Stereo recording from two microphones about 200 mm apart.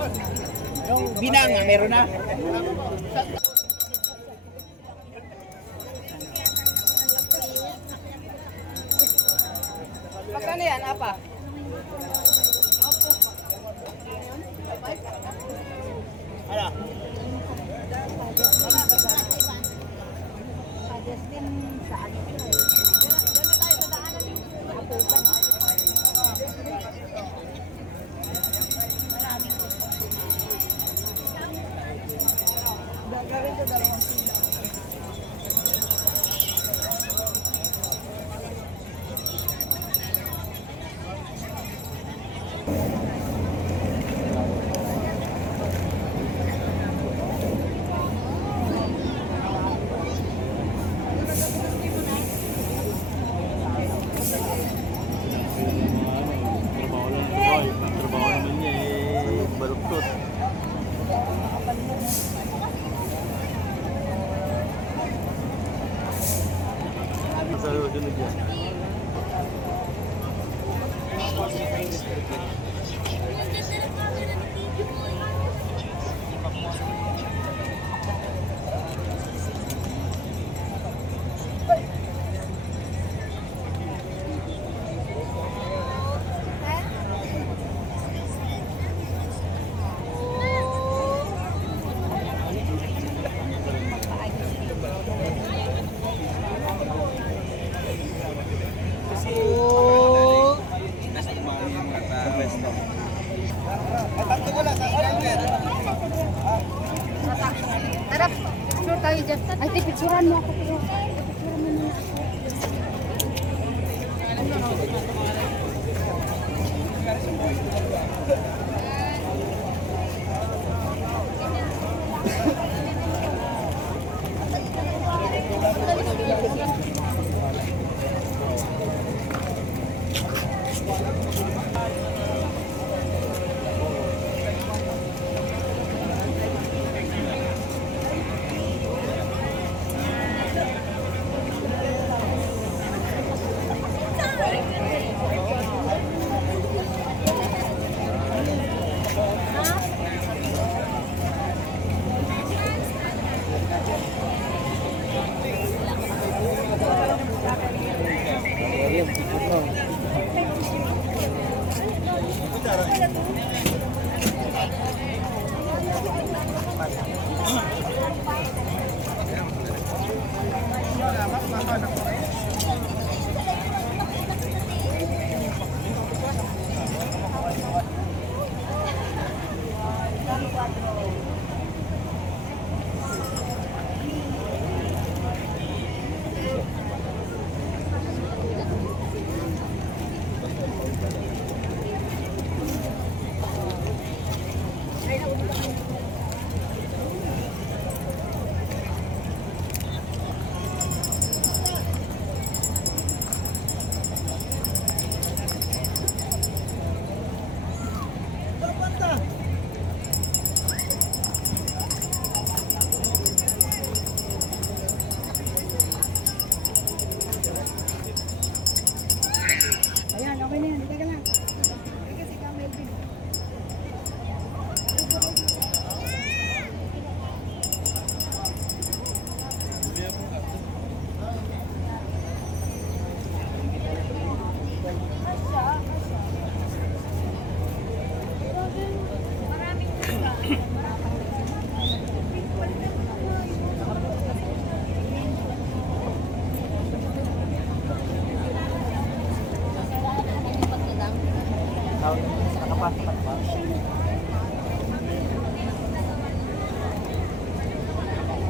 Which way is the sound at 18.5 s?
15° left (ahead or behind).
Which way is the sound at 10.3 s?
5° right (ahead or behind).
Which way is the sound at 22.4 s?
5° right (ahead or behind).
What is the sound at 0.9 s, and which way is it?
Speech, 40° right (ahead or behind).